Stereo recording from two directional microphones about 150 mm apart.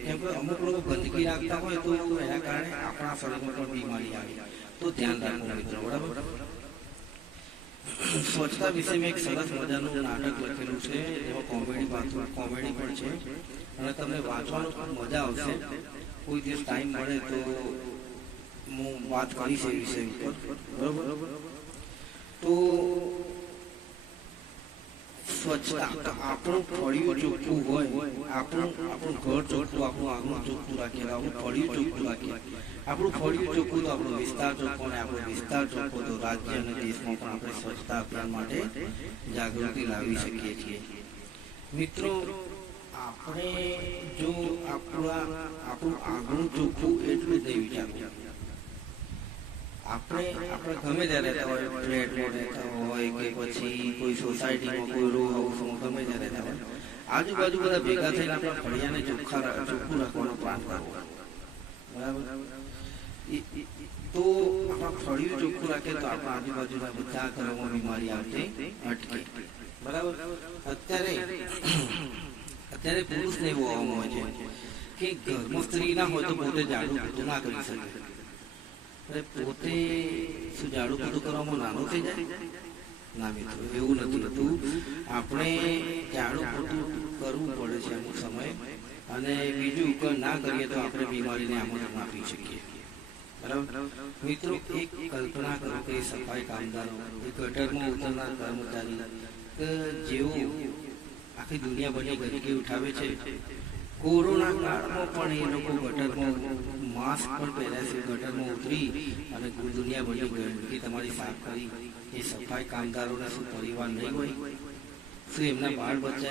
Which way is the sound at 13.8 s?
5° left (ahead or behind).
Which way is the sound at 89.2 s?
5° left (ahead or behind).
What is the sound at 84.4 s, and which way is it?
A man's voice, centre (ahead or behind).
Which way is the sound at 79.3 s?
5° left (ahead or behind).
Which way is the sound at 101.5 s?
5° left (ahead or behind).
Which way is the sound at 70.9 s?
10° left (ahead or behind).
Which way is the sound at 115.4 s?
5° left (ahead or behind).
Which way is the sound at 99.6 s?
5° left (ahead or behind).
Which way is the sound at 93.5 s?
5° left (ahead or behind).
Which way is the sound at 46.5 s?
5° left (ahead or behind).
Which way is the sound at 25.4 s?
5° left (ahead or behind).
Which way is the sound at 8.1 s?
5° left (ahead or behind).